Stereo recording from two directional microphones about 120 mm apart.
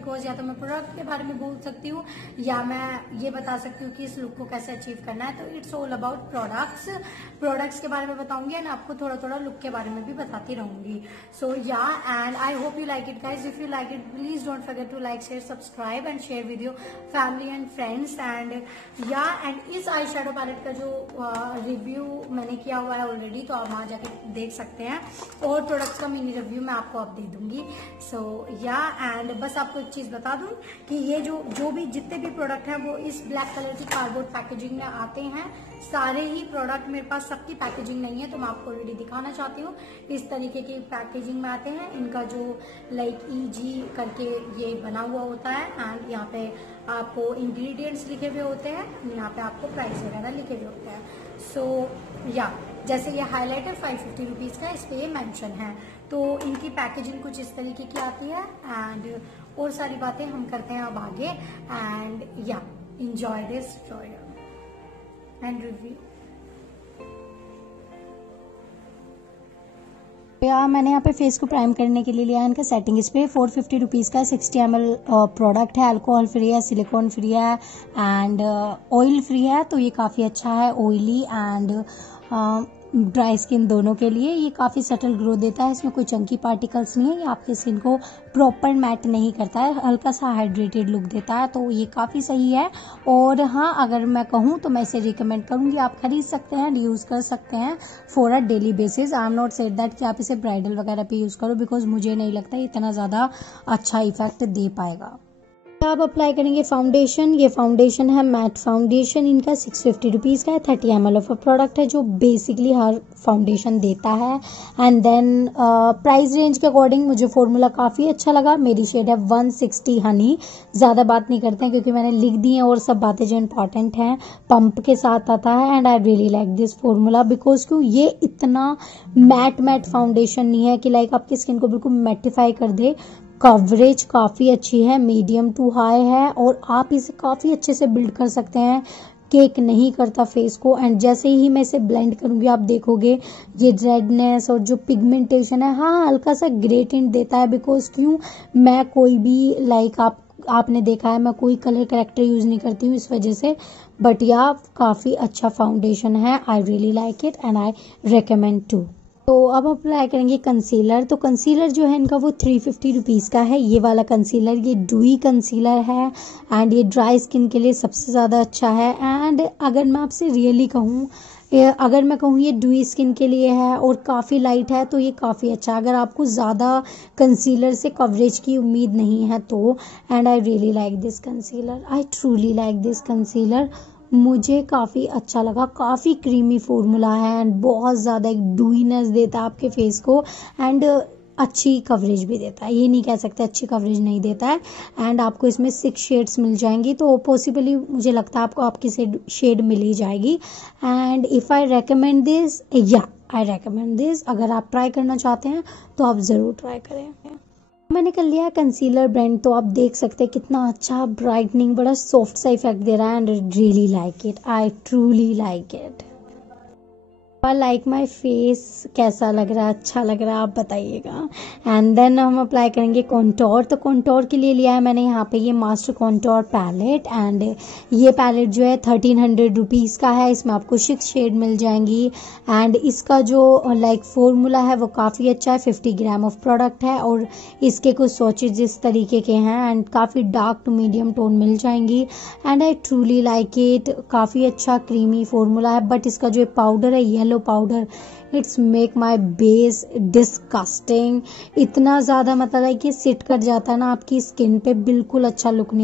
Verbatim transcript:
Because या तो मैं प्रोडक्ट के बारे में बोल सकती हूँ या मैं ये बता सकती हूँ कि इस लुक को कैसे अचीव करना है। तो it's all about products products के बारे में बताऊंगी एंड आपको थोड़ा थोड़ा लुक के बारे में भी बताती रहूंगी। सो या and I hope you like it guys. If you like it please don't forget to like share subscribe and share with your family and friends. And या एंड इस आई शेडो पैलेट का जो रिव्यू uh, मैंने किया हुआ है already, तो आप वहां जाके देख सकते हैं और प्रोडक्ट्स का मिनी रिव्यू मैं आपको अब दे दूंगी। सो या एंड बस आपको एक चीज बता दूं कि ये जो जो भी जितने भी प्रोडक्ट हैं वो इस ब्लैक कलर की कार्डबोर्ड पैकेजिंग में आते हैं। सारे ही प्रोडक्ट मेरे पास सबकी पैकेजिंग नहीं है, तो मैं आपको ऑलरेडी दिखाना चाहती हूँ। इस तरीके की पैकेजिंग में आते हैं। इनका जो लाइक ई जी करके ये बना हुआ होता है एंड यहाँ पे आपको इंग्रेडिएंट्स लिखे हुए होते हैं, यहाँ पे आपको प्राइस वगैरह लिखे हुए होते हैं। सो so, या जैसे ये हाईलाइटर फाइव फिफ्टी रुपीज का इस पे ये मेंशन है। तो इनकी पैकेजिंग कुछ इस तरीके की आती है एंड और सारी बातें हम करते हैं अब आगे। एंड या enjoy this tutorial and review. या मैंने यहाँ पे फेस को प्राइम करने के लिए लिया है इनका सेटिंग इस पे फोर फिफ्टी रुपीज़ का सिक्सटी एम एल प्रोडक्ट है। अल्कोहल फ्री है, सिलिकॉन फ्री है एंड ऑयल फ्री है। तो ये काफ़ी अच्छा है ऑयली एंड ड्राई स्किन दोनों के लिए। ये काफ़ी सटल ग्लो देता है, इसमें कोई चंकी पार्टिकल्स नहीं है, ये आपके स्किन को प्रॉपर मैट नहीं करता है, हल्का सा हाइड्रेटेड लुक देता है। तो ये काफ़ी सही है। और हाँ, अगर मैं कहूँ तो मैं इसे रिकमेंड करूँगी, आप खरीद सकते हैं, यूज़ कर सकते हैं for a daily basis. I am not said that कि आप इसे ब्राइडल वगैरह पे यूज़ करो, बिकॉज मुझे नहीं लगता इतना ज़्यादा अच्छा इफेक्ट दे पाएगा। आप अप्लाई करेंगे फाउंडेशन। ये फाउंडेशन है मैट फाउंडेशन, इनका सिक्स फिफ्टी रुपीज़ का है, thirty M L of product है जो बेसिकली हर फाउंडेशन देता है। एंड देन प्राइस रेंज के अकॉर्डिंग मुझे फॉर्मूला काफ़ी अच्छा लगा। मेरी शेड है वन सिक्सटी हनी। ज़्यादा बात नहीं करते हैं क्योंकि मैंने लिख दी है और सब बातें जो इंपॉर्टेंट हैं पंप के साथ आता है। And I really like this formula because क्यों ये इतना मैट मैट फाउंडेशन नहीं है कि लाइक आपकी स्किन को बिल्कुल मैटिफाई कर दे। कवरेज काफ़ी अच्छी है, मीडियम टू हाई है और आप इसे काफ़ी अच्छे से बिल्ड कर सकते हैं। केक नहीं करता फेस को। एंड जैसे ही मैं इसे ब्लेंड करूंगी आप देखोगे ये रेडनेस और जो पिगमेंटेशन है, हाँ हल्का सा ग्रे टिंट देता है। बिकॉज क्यों मैं कोई भी लाइक आप आपने देखा है मैं कोई कलर करेक्टर यूज नहीं करती हूँ इस वजह से। बट या काफ़ी अच्छा फाउंडेशन है। I really like it and I recommend to. तो अब अप्लाई करेंगे कंसीलर। तो कंसीलर जो है इनका वो थ्री फिफ्टी रुपीज़ का है। ये वाला कंसीलर ये डुई कंसीलर है एंड ये ड्राई स्किन के लिए सबसे ज़्यादा अच्छा है। एंड अगर मैं आपसे रियली कहूँ अगर मैं कहूँ ये डुई स्किन के लिए है और काफ़ी लाइट है तो ये काफ़ी अच्छा है। अगर आपको ज़्यादा कंसीलर से कवरेज की उम्मीद नहीं है तो। And I really like this concealer, I truly like this concealer. मुझे काफ़ी अच्छा लगा, काफ़ी क्रीमी फॉर्मूला है एंड बहुत ज़्यादा एक डूईनेस देता है आपके फेस को एंड अच्छी कवरेज भी देता है। ये नहीं कह सकते अच्छी कवरेज नहीं देता है। एंड आपको इसमें सिक्स शेड्स मिल जाएंगी तो पॉसिबली मुझे लगता है आपको आपकी शेड मिल ही जाएगी। And if I recommend this, या आई रेकमेंड दिस। अगर आप ट्राई करना चाहते हैं तो आप ज़रूर ट्राई करें। मैंने कर लिया है कंसीलर ब्लेंड, तो आप देख सकते हैं कितना अच्छा ब्राइटनिंग, बड़ा सॉफ्ट सा इफेक्ट दे रहा है and really like it, I truly like it. Like my face कैसा लग रहा है, अच्छा लग रहा है, आप बताइएगा। एंड देन हम अप्लाई करेंगे कॉन्टोर। तो कॉन्टोर के लिए लिया है मैंने यहाँ पे ये मास्टर कॉन्टोर पैलेट एंड ये पैलेट जो है थर्टीन हंड्रेड रुपीज़ का है। इसमें आपको सिक्स शेड मिल जाएंगी एंड इसका जो लाइक फॉर्मूला है वो काफ़ी अच्छा है। फिफ्टी ग्राम ऑफ प्रोडक्ट है और इसके कुछ स्वॉचेज इस तरीके के हैं एंड काफ़ी डार्क टू मीडियम टोन मिल जाएंगी and I truly like it. काफ़ी अच्छा क्रीमी फॉर्मूला है बट इसका जो पाउडर है yellow powder, it's make my base disgusting. इतना ज़्यादा मतलब है कि सिट कर जाता है ना आपकी स्किन पे, बिल्कुल अच्छा लुक नहीं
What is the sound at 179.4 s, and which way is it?
A woman's voice, centre (ahead or behind).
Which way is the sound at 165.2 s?
50° left (ahead or behind).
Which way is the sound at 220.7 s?
5° left (ahead or behind).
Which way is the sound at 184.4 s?
35° left (ahead or behind).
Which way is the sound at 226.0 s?
45° left (ahead or behind).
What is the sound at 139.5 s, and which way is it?
A woman's voice, 40° left (ahead or behind).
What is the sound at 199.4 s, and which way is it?
A child's voice, 45° left (ahead or behind).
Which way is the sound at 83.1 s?
50° left (ahead or behind).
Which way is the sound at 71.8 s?
55° left (ahead or behind).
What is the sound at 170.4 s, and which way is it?
A woman's voice, 40° left (ahead or behind).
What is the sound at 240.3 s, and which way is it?
A woman's voice, 5° left (ahead or behind).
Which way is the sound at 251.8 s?
35° left (ahead or behind).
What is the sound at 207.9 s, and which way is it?
A child's voice, 45° left (ahead or behind).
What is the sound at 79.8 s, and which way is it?
A woman's voice, 40° left (ahead or behind).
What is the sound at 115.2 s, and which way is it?
A woman's voice, 30° left (ahead or behind).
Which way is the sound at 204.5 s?
35° left (ahead or behind).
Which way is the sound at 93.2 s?
35° left (ahead or behind).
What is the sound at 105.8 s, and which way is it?
A woman's voice, 50° left (ahead or behind).